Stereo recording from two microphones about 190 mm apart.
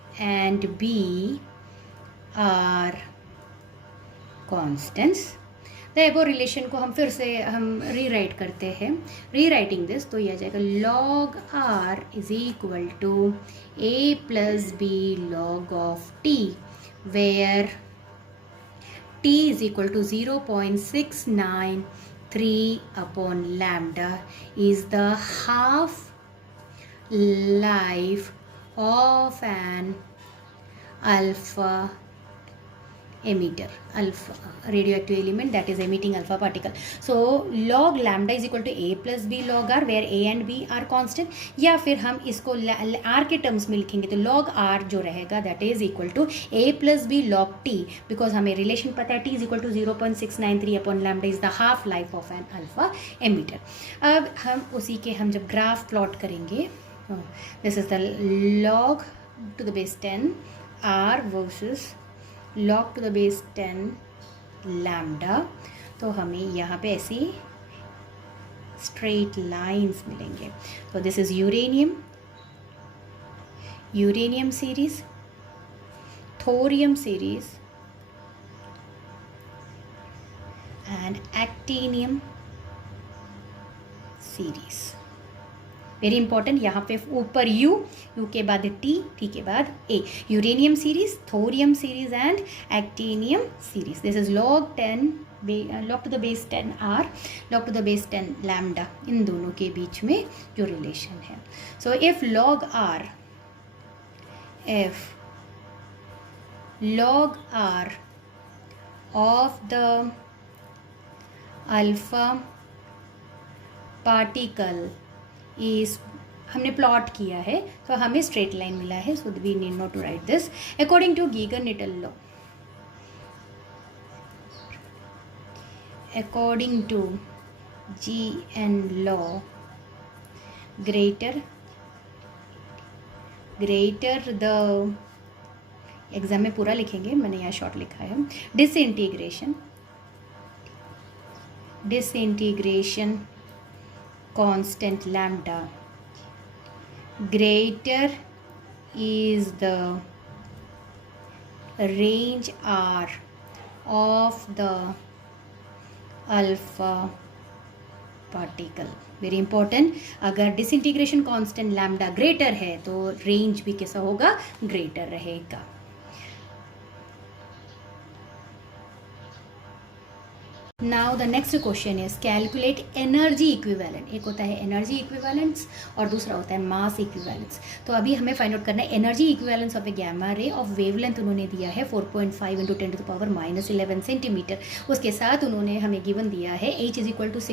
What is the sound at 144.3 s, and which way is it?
Speech, 45° right (ahead or behind).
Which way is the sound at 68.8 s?
45° right (ahead or behind).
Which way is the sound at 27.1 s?
50° right (ahead or behind).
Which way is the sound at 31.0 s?
50° right (ahead or behind).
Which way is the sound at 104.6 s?
45° right (ahead or behind).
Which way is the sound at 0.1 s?
45° right (ahead or behind).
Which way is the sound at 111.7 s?
45° right (ahead or behind).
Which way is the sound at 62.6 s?
45° right (ahead or behind).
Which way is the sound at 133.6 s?
45° right (ahead or behind).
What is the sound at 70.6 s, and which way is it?
Speech, 40° right (ahead or behind).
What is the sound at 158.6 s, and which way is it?
Speech, 45° right (ahead or behind).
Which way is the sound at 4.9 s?
45° right (ahead or behind).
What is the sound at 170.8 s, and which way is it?
A woman's voice, 40° right (ahead or behind).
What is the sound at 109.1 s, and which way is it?
Speech, 45° right (ahead or behind).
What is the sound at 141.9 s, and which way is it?
Speech, 45° right (ahead or behind).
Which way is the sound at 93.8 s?
40° right (ahead or behind).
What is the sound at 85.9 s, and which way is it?
A woman's voice, 40° right (ahead or behind).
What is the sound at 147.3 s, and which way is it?
Speech, 45° right (ahead or behind).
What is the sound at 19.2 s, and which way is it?
A woman's voice, 55° right (ahead or behind).